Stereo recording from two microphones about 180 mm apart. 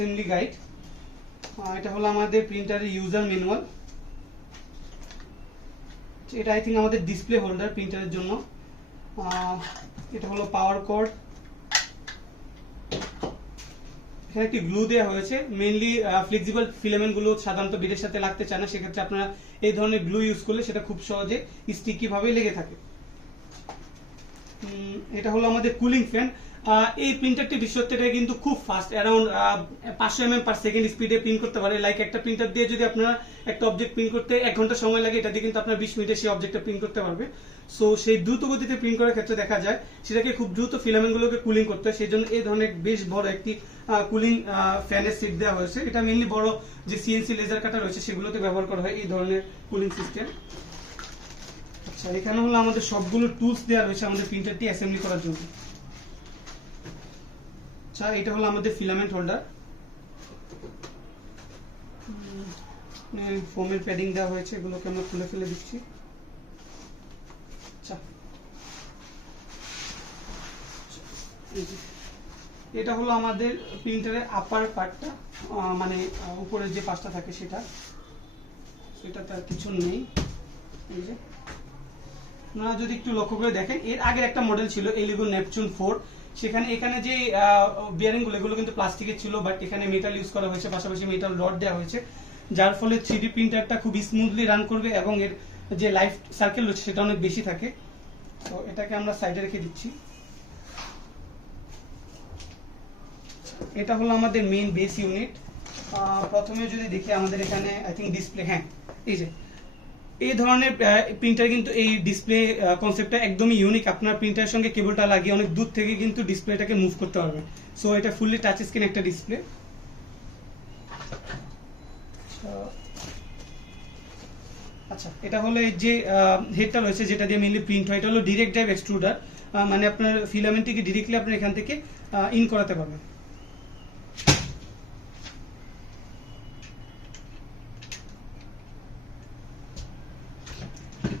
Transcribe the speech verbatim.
Assembly guide, এটা হলো আমাদের প্রিন্টারের ইউজার ম্যানুয়াল। এটা আই থিঙ্ক আমাদের ডিসপ্লে হোল্ডার প্রিন্টারের জন্য। এটা হলো পাওয়ার কর্ড, এখানে একটি গ্লু দেওয়া হয়েছে। মেইনলি ফ্লেক্সিবল ফিলামেন্ট গুলো সাধারণত বিটের সাথে লাগতে চায় না, সেক্ষেত্রে আপনারা এই ধরনের গ্লু ইউজ করলে সেটা খুব সহজে স্টিকি ভাবে লেগে থাকে। এটা হলো আমাদের কুলিং ফ্যান। এই প্রিন্টারটি বিশ্বত্বটা কিন্তু খুব ফাস্ট, অ্যারাউন্ড পাঁচশো এম এম পার সেকেন্ড স্পিডে প্রিন্ট করতে পারে। লাইক একটা প্রিন্টার দিয়ে যদি আপনারা একটা অবজেক্ট প্রিন্ট করতে এক ঘন্টা সময় লাগে, এটা দিয়ে কিন্তু আপনার বিশ মিনিটে সেই অবজেক্টটা প্রিন্ট করতে পারবে। সো সেই দ্রুত গতিতে প্রিন্ট করার ক্ষেত্রে দেখা যায় সেটাকে খুব দ্রুত ফিলামেন্ট গুলোকে কুলিং করতে হয়, সেই জন্য এই ধরনের বেশ বড় একটি কুলিং ফ্যানের সেট দেওয়া হয়েছে। এটা মেইনলি বড় যে সিএনসি লেজার কাটার রয়েছে সেগুলোতে ব্যবহার করা হয় এই ধরনের কুলিং সিস্টেম। আচ্ছা, এখানে হলো আমাদের সবগুলো টুলস দেওয়া রয়েছে আমাদের প্রিন্টারটি অ্যাসেম্বলি করার জন্য। আচ্ছা, এটা হলো আমাদের ফিলামেন্ট হোল্ডার, ফোমের প্যাডিং দেওয়া হয়েছে, এগুলোকে আমরা খুলে ফেলে দিচ্ছি। আচ্ছা, এটা হলো আমাদের প্রিন্টারের আপার পার্টটা, মানে উপরের যে পাশটা থাকে সেটা, সেটা তার কিছু নেই। এই যে আপনারা যদি একটু লক্ষ্য করে দেখেন, এর আগের একটা মডেল ছিল এলিগো নেপচুন ফোর, সেখানে এখানে যে বিয়ারিং গুলো এগুলো কিন্তু প্লাস্টিকের ছিল, বাট এখানে মেটাল ইউজ করা হয়েছে, পাশাপাশি মেটাল রড দেওয়া হয়েছে, যার ফলে থ্রি ডি প্রিন্টারটা খুব স্মুথলি রান করবে এবং এর যে লাইফ সার্কেল রয়েছে সেটা অনেক বেশি থাকে। তো এটাকে আমরা সাইডে রেখে দিচ্ছি। এটা হলো আমাদের মেইন বেস ইউনিট। প্রথমে যদি দেখি আমাদের এখানে আই থিঙ্ক ডিসপ্লে, হ্যাঁ এই যে এই ধরনের প্রিন্টার কিন্তু এই ডিসপ্লে কনসেপ্টটা একদমই ইউনিক। আপনার প্রিন্টারের সঙ্গে কেবলটা লাগিয়ে অনেক দূর থেকে কিন্তু ডিসপ্লেটাকে মুভ করতে পারবেন। সো এটা ফুললি টাচ স্ক্রিন একটা ডিসপ্লে। আচ্ছা, এটা হলো এই যে হেডটা রয়েছে যেটা দিয়ে মেইনলি প্রিন্ট হয়, এটা হলো ডিরেক্ট ড্রাইভ এক্সট্রুডার, মানে আপনার ফিলামেন্টটিকে ডিরেক্টলি আপনি এখান থেকে ইন করাতে পারবেন।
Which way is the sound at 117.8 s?
50° left (ahead or behind).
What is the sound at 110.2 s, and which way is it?
Speech, 50° left (ahead or behind).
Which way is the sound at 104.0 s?
60° left (ahead or behind).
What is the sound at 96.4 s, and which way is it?
A man's voice, 35° left (ahead or behind).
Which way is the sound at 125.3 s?
45° left (ahead or behind).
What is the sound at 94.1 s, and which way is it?
A man's voice, 35° left (ahead or behind).